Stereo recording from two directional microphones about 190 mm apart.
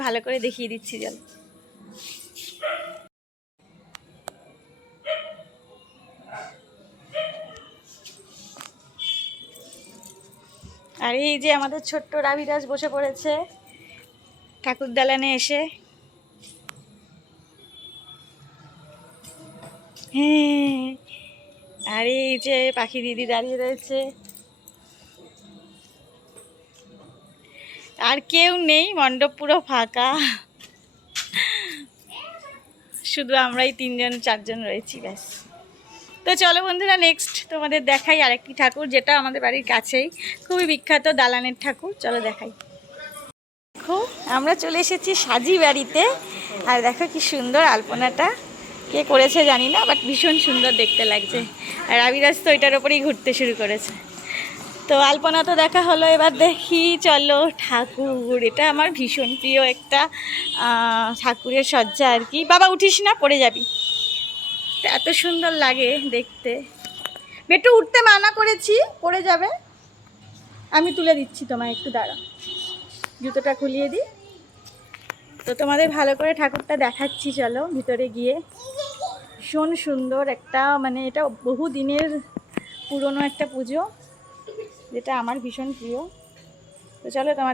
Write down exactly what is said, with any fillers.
ভালো করে দেখিয়ে দিচ্ছি চল। আর এই যে আমাদের ছোট্ট রাবিরাজ বসে পড়েছে ঠাকুর দালানে এসে। হ্যাঁ, আর এই যে পাখি দিদি দাঁড়িয়ে রয়েছে। আর কেউ নেই, মণ্ডপ পুরো ফাঁকা, শুধু আমরাই তিনজন চারজন রয়েছি ব্যাস। তো চলো বন্ধুরা, নেক্সট তোমাদের দেখাই আরেকটি ঠাকুর, যেটা আমাদের বাড়ির কাছেই খুবই বিখ্যাত দালানের ঠাকুর। চলো দেখাই। দেখো আমরা চলে এসেছি সাজি বাড়িতে। আর দেখো কি সুন্দর আলপনাটা কে করেছে জানি না, বাট ভীষণ সুন্দর দেখতে লাগছে। আর রাবিরাজ তো এটার ওপরেই ঘুরতে শুরু করেছে। তো আলপনা তো দেখা হলো, এবার দেখি চলো ঠাকুর। এটা আমার ভীষণ প্রিয় একটা ঠাকুরের সজ্জা আর কি। বাবা উঠিস না, পড়ে যাবি। এত সুন্দর লাগে দেখতে। একটু উঠতে মানা করেছি, পড়ে যাবে। আমি তুলে দিচ্ছি তোমায়, একটু দাঁড়া, জুতোটা খুলিয়ে দিই। তো তোমাদের ভালো করে ঠাকুরটা দেখাচ্ছি, চলো ভিতরে গিয়ে। ভীষণ সুন্দর একটা, মানে এটা বহু দিনের পুরনো একটা পুজো, যেটা আমার ভীষণ প্রিয়। তো চলো তোমার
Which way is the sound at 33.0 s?
Centre (ahead or behind).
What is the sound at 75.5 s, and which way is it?
Speech, 10° left (ahead or behind).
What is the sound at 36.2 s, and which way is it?
A woman's voice, centre (ahead or behind).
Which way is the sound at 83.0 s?
5° right (ahead or behind).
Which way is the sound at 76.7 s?
15° right (ahead or behind).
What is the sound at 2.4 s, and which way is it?
Dog, 30° right (ahead or behind).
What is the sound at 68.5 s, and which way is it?
A woman's voice, 20° right (ahead or behind).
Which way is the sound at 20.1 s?
Centre (ahead or behind).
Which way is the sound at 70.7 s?
20° right (ahead or behind).